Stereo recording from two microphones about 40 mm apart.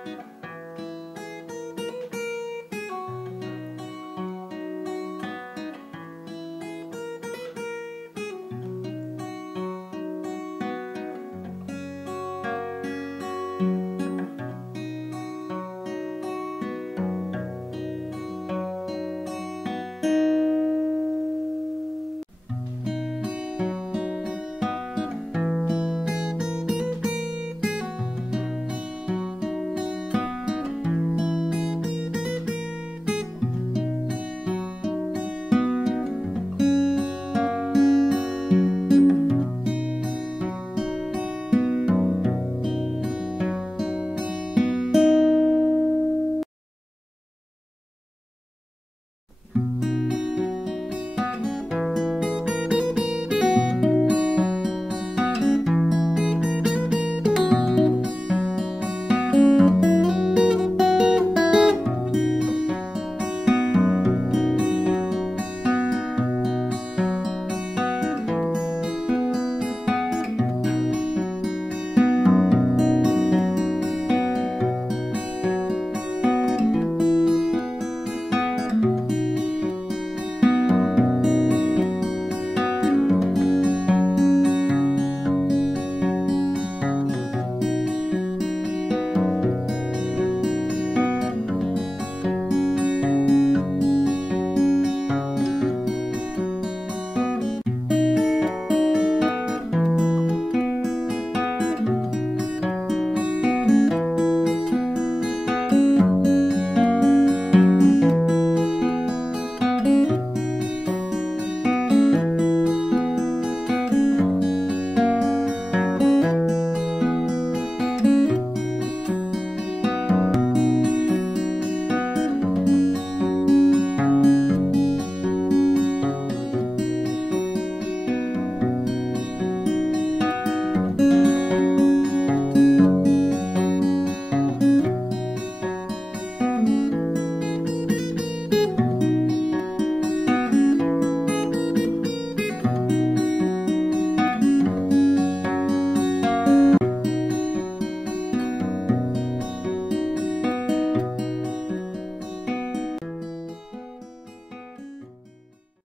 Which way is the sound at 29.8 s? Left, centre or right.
Right.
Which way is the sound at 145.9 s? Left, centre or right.
Right.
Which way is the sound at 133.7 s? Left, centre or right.
Centre.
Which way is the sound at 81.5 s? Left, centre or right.
Right.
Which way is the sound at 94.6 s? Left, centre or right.
Centre.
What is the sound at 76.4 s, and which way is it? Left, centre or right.
Music, centre.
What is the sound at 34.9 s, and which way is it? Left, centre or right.
Music, centre.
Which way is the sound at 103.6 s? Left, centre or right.
Centre.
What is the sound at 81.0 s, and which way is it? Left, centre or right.
Music, centre.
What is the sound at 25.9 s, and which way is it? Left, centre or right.
Music, centre.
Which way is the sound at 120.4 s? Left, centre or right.
Centre.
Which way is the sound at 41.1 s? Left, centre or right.
Centre.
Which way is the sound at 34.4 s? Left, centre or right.
Right.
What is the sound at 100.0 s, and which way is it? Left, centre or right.
Music, centre.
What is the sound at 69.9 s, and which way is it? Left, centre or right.
Music, centre.